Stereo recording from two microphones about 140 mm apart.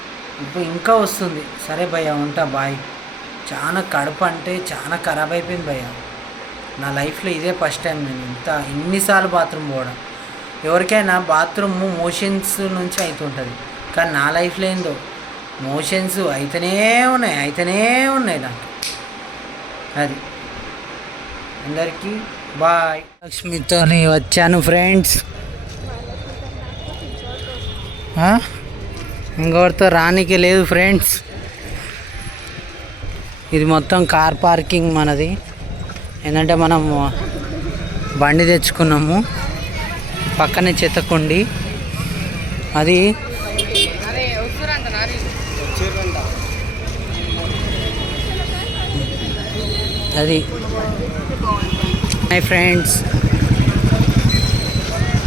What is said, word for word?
ఇప్పుడు ఇంకా వస్తుంది. సరే భయ్యా, ఉంటా, బాయ్. చాలా కడుపు అంటే చాలా ఖరాబ్ అయిపోయింది భయ్యా. నా లైఫ్లో ఇదే ఫస్ట్ టైం నేను ఇంత ఇన్నిసార్లు బాత్రూమ్ పోవడం. ఎవరికైనా బాత్రూమ్ మోషన్స్ నుంచి అవుతుంటుంది, కానీ నా లైఫ్లో ఏందో మోషన్స్ అయితేనే ఉన్నాయి అయితేనే ఉన్నాయి నాకు. అది అందరికీ బాయ్. లక్ష్మితోని వచ్చాను ఫ్రెండ్స్. ఇంకొకరితో రానికి లేదు ఫ్రెండ్స్. ఇది మొత్తం కార్ పార్కింగ్ మనది. ఏంటంటే మనం బండి తెచ్చుకున్నాము, పక్కనే చెత్తకుండి. అది అది మై ఫ్రెండ్స్.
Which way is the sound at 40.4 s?
10° right (ahead or behind).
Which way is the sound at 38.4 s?
30° left (ahead or behind).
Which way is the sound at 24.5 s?
30° right (ahead or behind).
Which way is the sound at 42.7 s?
15° left (ahead or behind).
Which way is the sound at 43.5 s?
Centre (ahead or behind).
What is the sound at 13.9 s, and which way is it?
Speech, 5° right (ahead or behind).